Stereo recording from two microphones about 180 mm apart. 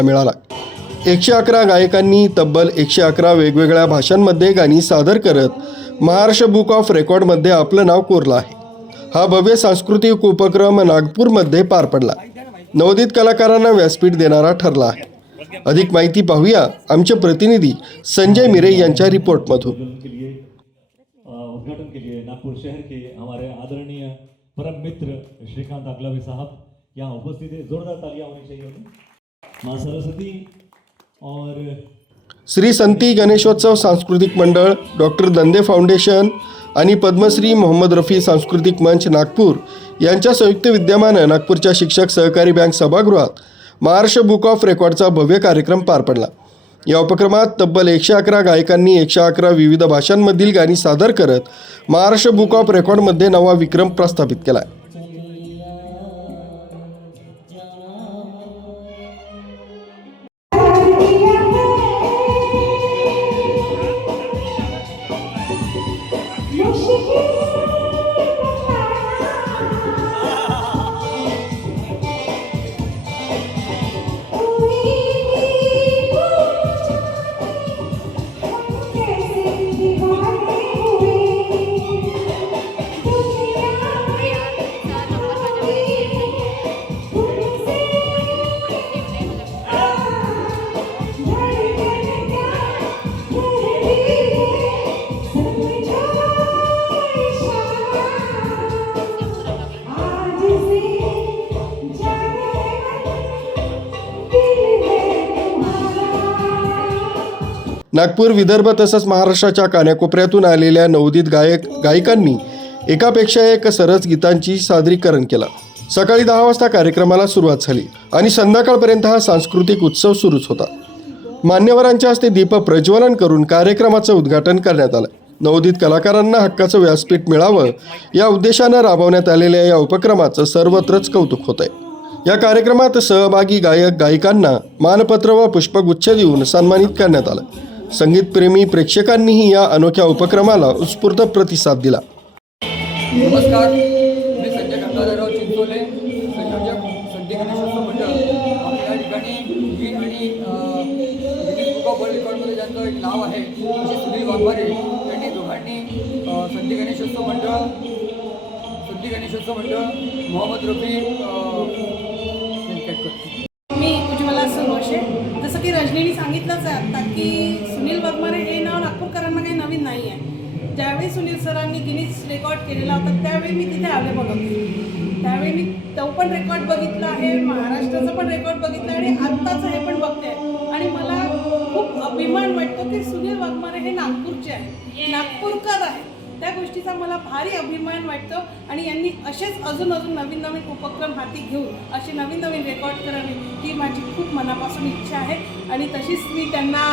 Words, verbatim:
मिळाला. एकशे अकरा गायकांनी तब्बल एकशे अकरा वेगवेगळ्या भाषांमध्ये गाणी सादर करत महाराष्ट्र बुक ऑफ रेकॉर्डमध्ये आपलं नाव कोरलं आहे. हा भव्य सांस्कृतिक उपक्रम नागपूरमध्ये पार पडला. नवोदित कलाकारांना व्यासपीठ देणारा ठरला आहे. अधिक माहिती पाहूया आमचे प्रतिनिधी संजय मिरे यांच्या रिपोर्टमधून. उद्घाटन के लिए नागपुर शहर के हमारे आदरणीय परम मित्र श्रीकांत अगलावे साहब यहाँ उपस्थित है. जोरदार तालियां होनी चाहिए. माँ सरस्वती और श्री संती गणेशोत्सव सांस्कृतिक मंडळ, डॉक्टर दंदे फाउंडेशन आणि पद्मश्री मोहम्मद रफी सांस्कृतिक मंच नागपूर यांच्या संयुक्त विद्यमाने नागपूरच्या शिक्षक सहकारी बँक सभागृहात महाराष्ट्र बुक ऑफ रेकॉर्डचा भव्य कार्यक्रम पार पडला. या उपक्रमात तब्बल एकशे अकरा गायकांनी एकशे अकरा विविध भाषांमधील गाणी सादर करत महाराष्ट्र बुक ऑफ रेकॉर्डमध्ये नवा विक्रम प्रस्थापित केला. नागपूर, विदर्भ तसंच महाराष्ट्राच्या कानाकोपऱ्यातून आलेल्या नवोदित गायक गायिकांनी एकापेक्षा एक सरस गीतांची सादरीकरण केलं. सकाळी दहा वाजता कार्यक्रमाला सुरुवात झाली आणि संध्याकाळपर्यंत हा सांस्कृतिक उत्सव सुरूच होता. मान्यवरांच्या हस्ते दीप प्रज्वलन करून कार्यक्रमाचं उद्घाटन करण्यात आलं. नवोदित कलाकारांना हक्काचं व्यासपीठ मिळावं या उद्देशानं राबवण्यात आलेल्या या उपक्रमाचं सर्वत्रच कौतुक होत आहे. या कार्यक्रमात सहभागी गायक गायिकांना मानपत्र व पुष्पगुच्छ देऊन सन्मानित करण्यात आलं. संगीतप्रेमी प्रेक्षकांनीही या अनोख्या उपक्रमाला उत्स्फूर्त प्रतिसाद दिला. नमस्कार, मी संजय गंगाधरराव चिंचोले, संयोजक संती गणेशोत्सव मंडळ. आपल्या ठिकाणी मी आणि गिनीज बुक ऑफ वर्ल्ड रेकॉर्डमध्ये ज्यांचं एक नाव आहे सुनील वाघमारे, त्यांनी दोघांनी संती गणेशोत्सव मंडळ संती गणेशोत्सव मंडळ मोहम्मद रफी मी उज्ज्वला सुरोशे. जसं की रजनीने सांगितलंच आहे आता की सुनील वाघमारे हे नाव नागपूरकरांना काही नवीन नाही आहे. ज्यावेळी सुनील सरांनी गिनीज रेकॉर्ड केलेला होता त्यावेळी मी तिथे अवेलेबल होते. त्यावेळी मी तो पण रेकॉर्ड बघितला आहे, महाराष्ट्राचा पण रेकॉर्ड बघितला आणि आत्ताचं हे पण बघते आणि मला खूप अभिमान वाटतो की सुनील वाघमारे हे नागपूरचे आहे, नागपूरकर आहे. त्या गोष्टीचा मला भारी अभिमान वाटतो आणि यांनी असेच अजून अजून नवीन नवीन उपक्रम हाती घेऊन असे नवीन नवीन रेकॉर्ड करावे ही माझी खूप मनापासून इच्छा आहे आणि तशीच मी त्यांना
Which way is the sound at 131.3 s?
Centre (ahead or behind).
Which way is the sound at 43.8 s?
Centre (ahead or behind).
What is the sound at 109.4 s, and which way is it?
Speech, centre (ahead or behind).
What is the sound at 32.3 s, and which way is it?
Speech, centre (ahead or behind).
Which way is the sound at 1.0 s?
5° right (ahead or behind).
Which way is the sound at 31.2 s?
45° right (ahead or behind).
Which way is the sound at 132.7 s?
Centre (ahead or behind).